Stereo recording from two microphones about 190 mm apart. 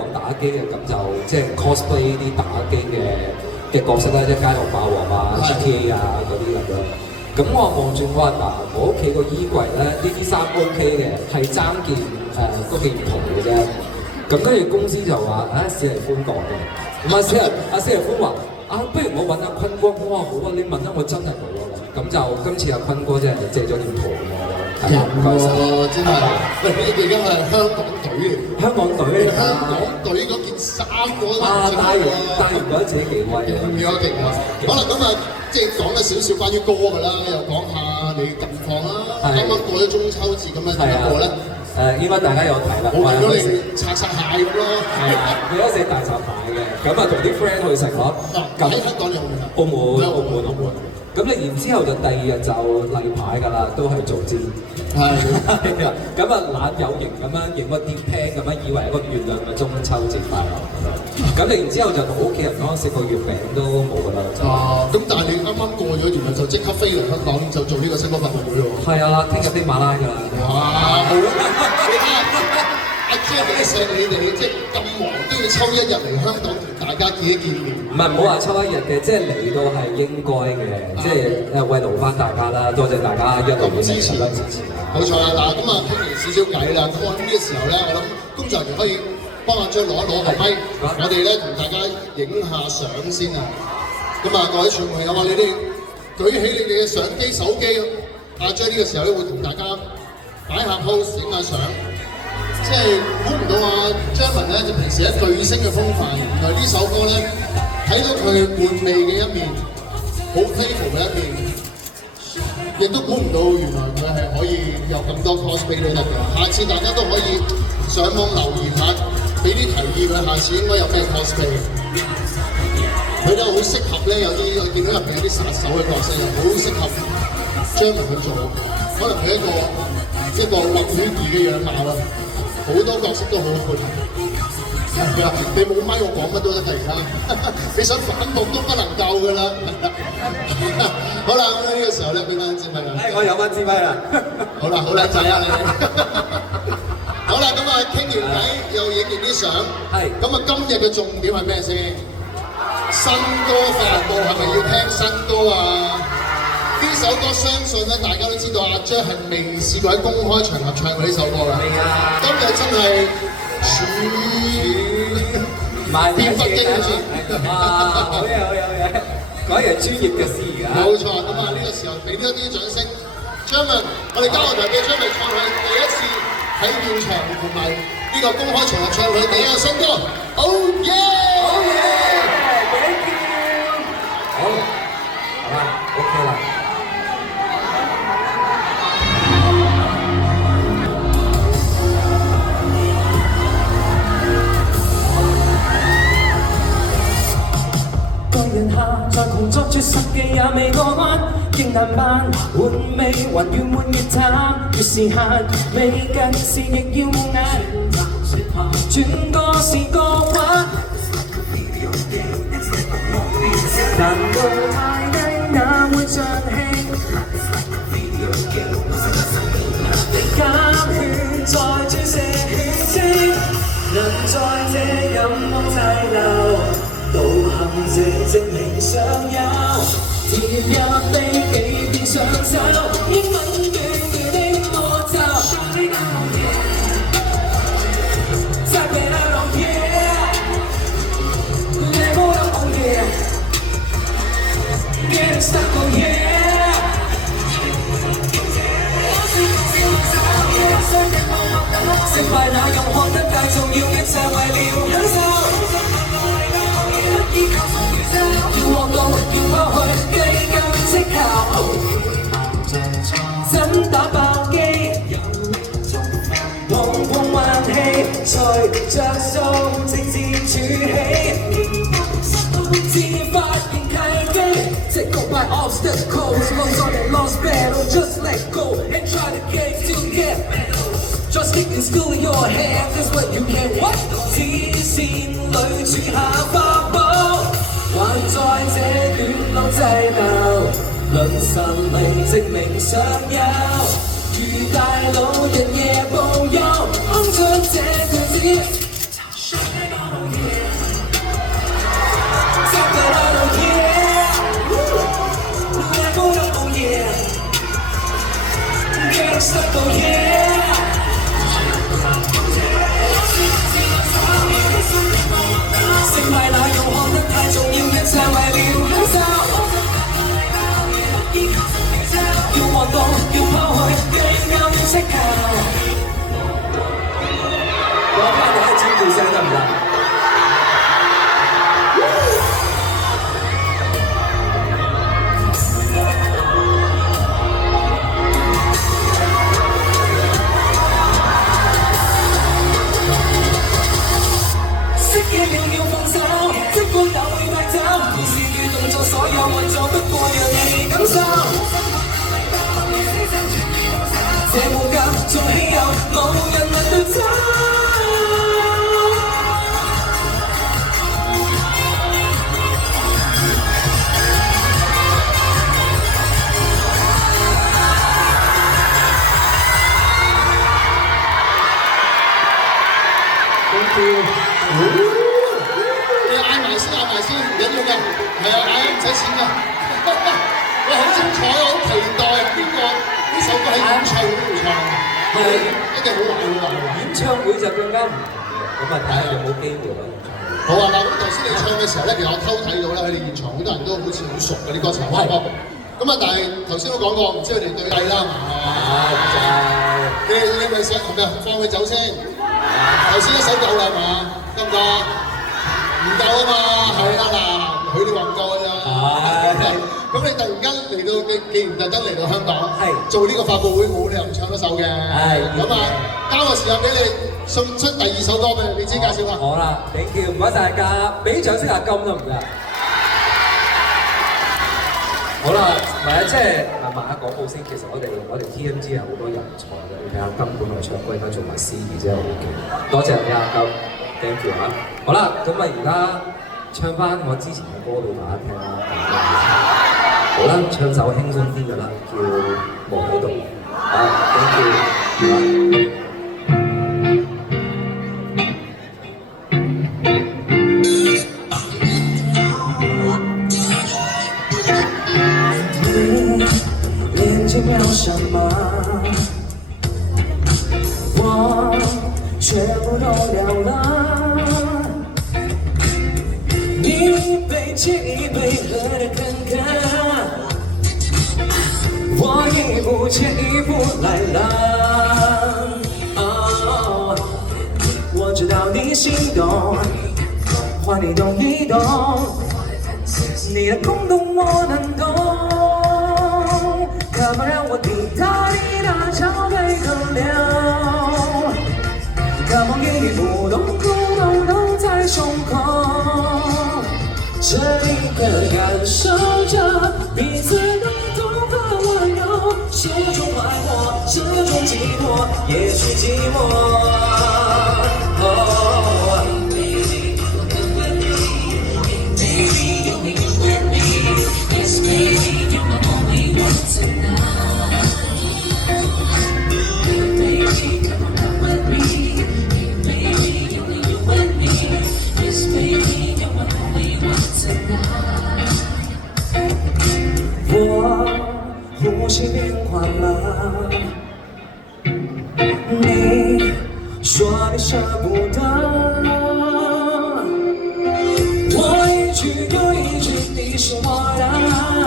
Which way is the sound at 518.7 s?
25° left (ahead or behind).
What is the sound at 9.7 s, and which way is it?
A man's voice, 30° left (ahead or behind).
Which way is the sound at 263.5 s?
30° left (ahead or behind).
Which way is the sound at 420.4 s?
30° left (ahead or behind).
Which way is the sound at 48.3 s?
30° left (ahead or behind).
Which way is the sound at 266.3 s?
40° left (ahead or behind).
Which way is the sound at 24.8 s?
25° left (ahead or behind).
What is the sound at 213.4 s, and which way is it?
Music, 15° left (ahead or behind).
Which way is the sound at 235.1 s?
25° left (ahead or behind).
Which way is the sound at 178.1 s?
30° left (ahead or behind).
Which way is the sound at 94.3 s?
30° left (ahead or behind).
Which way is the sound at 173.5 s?
25° left (ahead or behind).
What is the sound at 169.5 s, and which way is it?
A man's voice, 25° left (ahead or behind).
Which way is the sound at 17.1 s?
25° left (ahead or behind).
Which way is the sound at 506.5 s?
40° left (ahead or behind).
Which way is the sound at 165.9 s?
25° left (ahead or behind).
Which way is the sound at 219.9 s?
25° left (ahead or behind).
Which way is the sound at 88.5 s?
25° left (ahead or behind).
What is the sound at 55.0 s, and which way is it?
Speech, 30° left (ahead or behind).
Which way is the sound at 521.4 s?
20° left (ahead or behind).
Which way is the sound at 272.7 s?
30° left (ahead or behind).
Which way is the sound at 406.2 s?
30° left (ahead or behind).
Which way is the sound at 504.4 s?
35° left (ahead or behind).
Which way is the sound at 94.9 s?
30° left (ahead or behind).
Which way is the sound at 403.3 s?
30° left (ahead or behind).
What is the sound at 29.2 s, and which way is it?
Speech, 25° left (ahead or behind).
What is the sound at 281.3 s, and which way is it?
Music, 30° left (ahead or behind).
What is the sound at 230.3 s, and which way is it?
Music, 30° left (ahead or behind).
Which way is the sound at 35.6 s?
30° left (ahead or behind).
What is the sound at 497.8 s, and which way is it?
Music, 25° left (ahead or behind).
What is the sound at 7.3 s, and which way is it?
A man's voice, 25° left (ahead or behind).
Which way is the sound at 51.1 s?
30° left (ahead or behind).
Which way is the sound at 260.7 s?
25° left (ahead or behind).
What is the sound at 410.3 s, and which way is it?
A man's voice, 30° left (ahead or behind).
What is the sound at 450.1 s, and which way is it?
Music, 30° left (ahead or behind).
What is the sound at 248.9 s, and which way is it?
Music, 30° left (ahead or behind).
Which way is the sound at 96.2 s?
30° left (ahead or behind).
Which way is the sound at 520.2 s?
25° left (ahead or behind).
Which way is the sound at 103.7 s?
25° left (ahead or behind).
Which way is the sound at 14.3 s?
25° left (ahead or behind).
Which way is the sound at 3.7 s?
25° left (ahead or behind).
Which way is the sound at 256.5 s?
30° left (ahead or behind).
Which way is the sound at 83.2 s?
25° left (ahead or behind).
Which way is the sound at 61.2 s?
30° left (ahead or behind).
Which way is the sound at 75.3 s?
30° left (ahead or behind).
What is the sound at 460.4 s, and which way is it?
Music, 30° left (ahead or behind).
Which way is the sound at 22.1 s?
25° left (ahead or behind).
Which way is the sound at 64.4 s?
30° left (ahead or behind).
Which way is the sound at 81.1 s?
30° left (ahead or behind).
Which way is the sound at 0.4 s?
30° left (ahead or behind).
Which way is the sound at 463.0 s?
30° left (ahead or behind).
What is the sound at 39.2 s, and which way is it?
Speech, 25° left (ahead or behind).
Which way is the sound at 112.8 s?
30° left (ahead or behind).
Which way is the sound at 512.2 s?
35° left (ahead or behind).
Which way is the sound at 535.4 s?
30° left (ahead or behind).